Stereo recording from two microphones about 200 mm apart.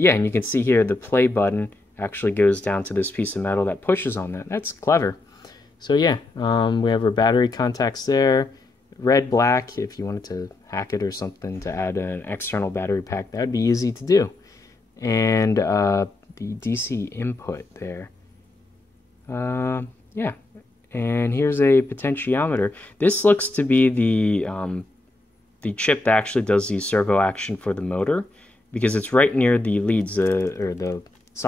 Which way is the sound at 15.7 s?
15° left (ahead or behind).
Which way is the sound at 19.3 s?
10° left (ahead or behind).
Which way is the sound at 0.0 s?
10° left (ahead or behind).